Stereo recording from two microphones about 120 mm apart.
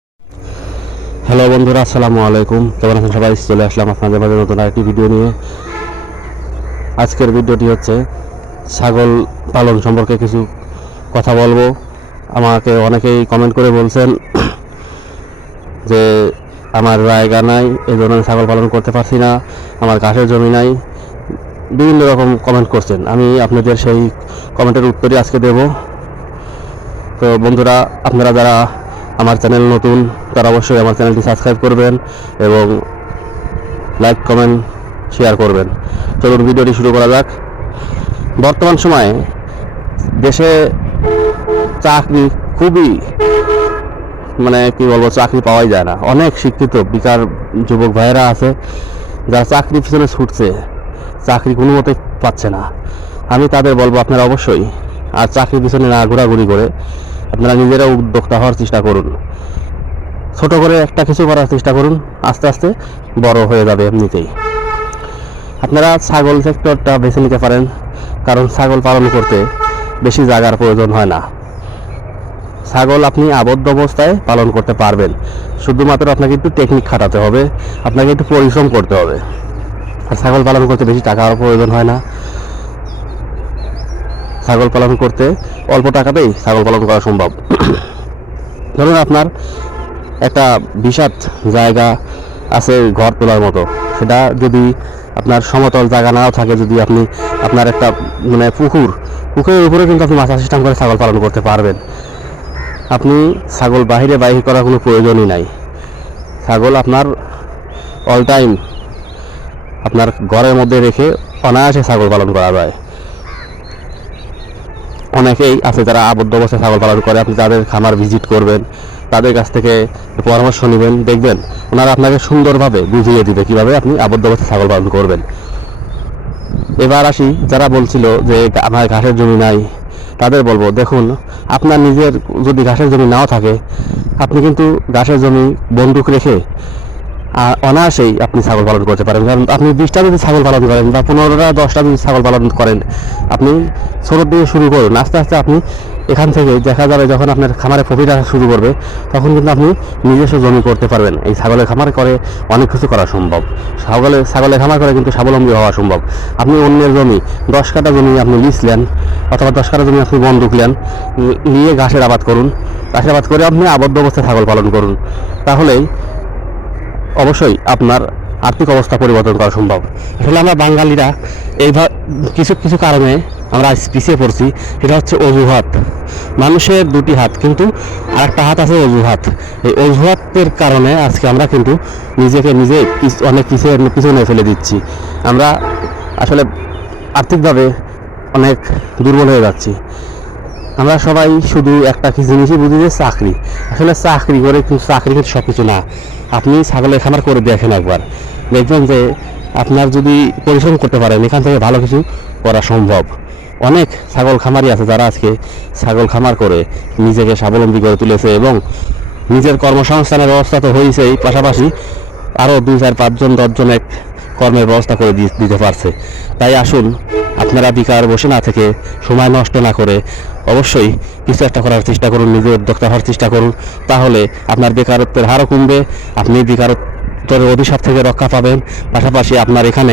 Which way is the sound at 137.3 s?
30° right (ahead or behind).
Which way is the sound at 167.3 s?
30° right (ahead or behind).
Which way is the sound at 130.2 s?
35° right (ahead or behind).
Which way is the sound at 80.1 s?
25° right (ahead or behind).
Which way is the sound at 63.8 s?
30° right (ahead or behind).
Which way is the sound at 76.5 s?
35° right (ahead or behind).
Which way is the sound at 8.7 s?
45° right (ahead or behind).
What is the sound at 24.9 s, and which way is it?
Speech, 35° right (ahead or behind).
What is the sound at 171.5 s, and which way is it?
Speech, 60° right (ahead or behind).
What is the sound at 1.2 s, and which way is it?
A man's voice, 55° right (ahead or behind).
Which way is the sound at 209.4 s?
55° right (ahead or behind).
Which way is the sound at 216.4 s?
65° right (ahead or behind).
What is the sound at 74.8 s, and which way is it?
Speech, 20° right (ahead or behind).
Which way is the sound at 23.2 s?
45° right (ahead or behind).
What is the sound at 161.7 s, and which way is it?
Speech, 30° right (ahead or behind).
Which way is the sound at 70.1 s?
30° right (ahead or behind).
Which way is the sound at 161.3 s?
45° right (ahead or behind).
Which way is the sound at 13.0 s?
45° right (ahead or behind).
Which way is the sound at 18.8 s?
35° right (ahead or behind).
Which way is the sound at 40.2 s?
30° right (ahead or behind).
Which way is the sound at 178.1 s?
90° right.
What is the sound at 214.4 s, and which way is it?
A man's voice, 55° right (ahead or behind).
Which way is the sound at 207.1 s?
50° right (ahead or behind).